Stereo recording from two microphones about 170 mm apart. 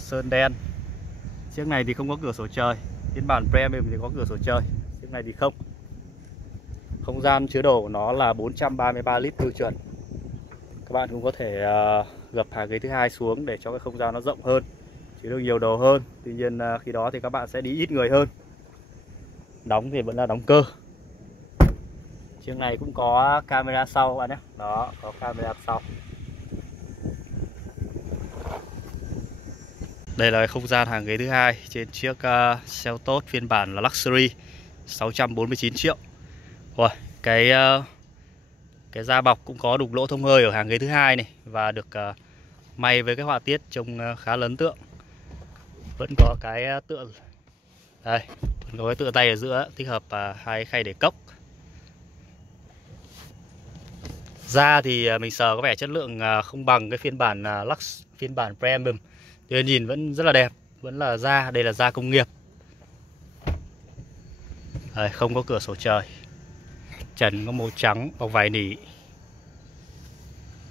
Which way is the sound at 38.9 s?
Centre (ahead or behind).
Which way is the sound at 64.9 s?
5° right (ahead or behind).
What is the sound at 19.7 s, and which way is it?
Speech, 10° left (ahead or behind).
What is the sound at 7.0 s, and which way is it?
Speech, 25° left (ahead or behind).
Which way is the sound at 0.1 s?
Centre (ahead or behind).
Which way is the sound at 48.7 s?
5° left (ahead or behind).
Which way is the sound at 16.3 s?
15° left (ahead or behind).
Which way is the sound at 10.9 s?
25° left (ahead or behind).